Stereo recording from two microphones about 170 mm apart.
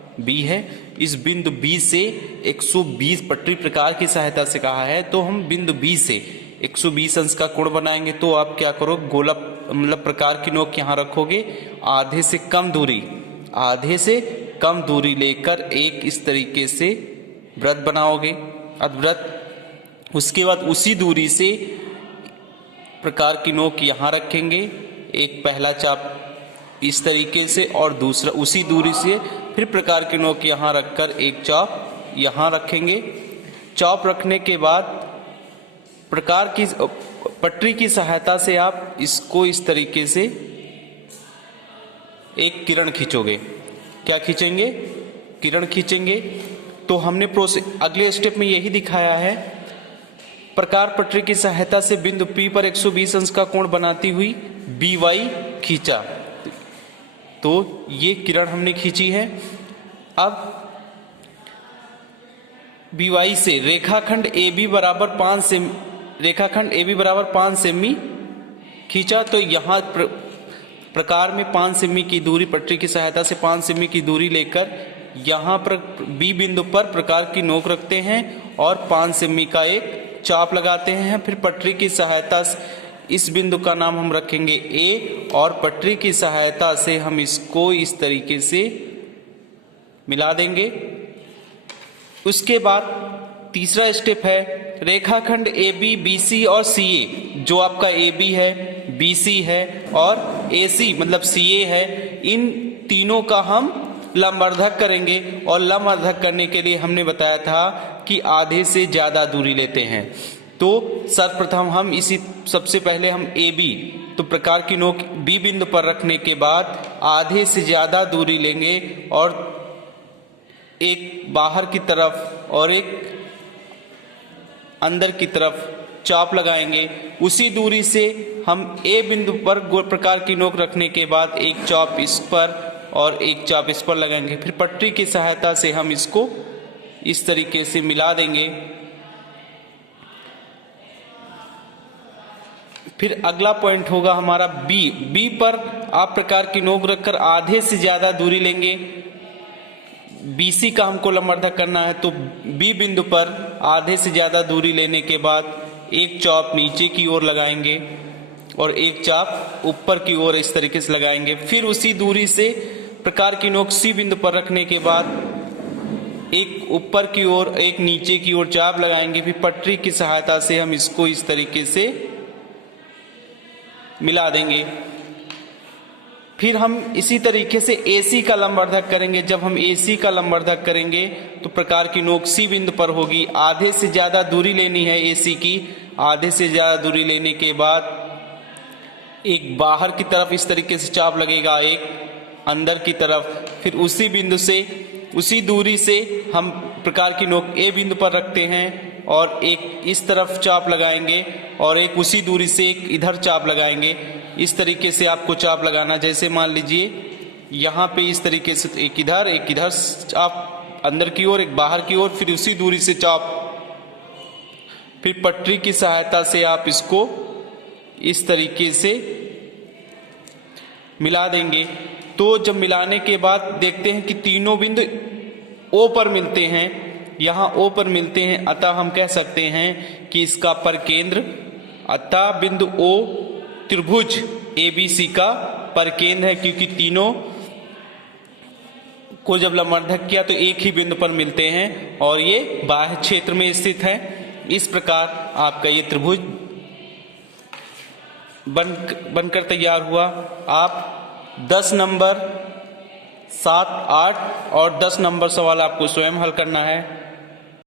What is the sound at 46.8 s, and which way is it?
A man's voice, 25° right (ahead or behind).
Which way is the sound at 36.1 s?
30° right (ahead or behind).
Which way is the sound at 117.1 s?
25° right (ahead or behind).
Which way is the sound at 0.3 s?
30° right (ahead or behind).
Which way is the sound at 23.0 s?
30° right (ahead or behind).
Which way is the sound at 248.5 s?
35° right (ahead or behind).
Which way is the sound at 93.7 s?
30° right (ahead or behind).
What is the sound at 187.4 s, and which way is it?
A man's voice, 30° right (ahead or behind).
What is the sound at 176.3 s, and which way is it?
A man's voice, 30° right (ahead or behind).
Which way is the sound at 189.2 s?
30° right (ahead or behind).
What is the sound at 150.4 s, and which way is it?
A man's voice, 30° right (ahead or behind).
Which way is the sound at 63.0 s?
25° right (ahead or behind).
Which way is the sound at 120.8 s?
30° right (ahead or behind).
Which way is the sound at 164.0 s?
30° right (ahead or behind).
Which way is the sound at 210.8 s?
30° right (ahead or behind).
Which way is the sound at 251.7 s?
25° right (ahead or behind).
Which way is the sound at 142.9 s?
30° right (ahead or behind).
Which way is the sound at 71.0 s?
30° right (ahead or behind).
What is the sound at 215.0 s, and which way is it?
A man's voice, 30° right (ahead or behind).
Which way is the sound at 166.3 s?
25° right (ahead or behind).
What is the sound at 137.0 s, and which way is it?
A man's voice, 30° right (ahead or behind).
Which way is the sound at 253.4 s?
25° right (ahead or behind).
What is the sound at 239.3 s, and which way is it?
A man's voice, 25° right (ahead or behind).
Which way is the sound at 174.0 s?
30° right (ahead or behind).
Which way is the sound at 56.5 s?
25° right (ahead or behind).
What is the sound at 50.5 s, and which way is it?
A man's voice, 30° right (ahead or behind).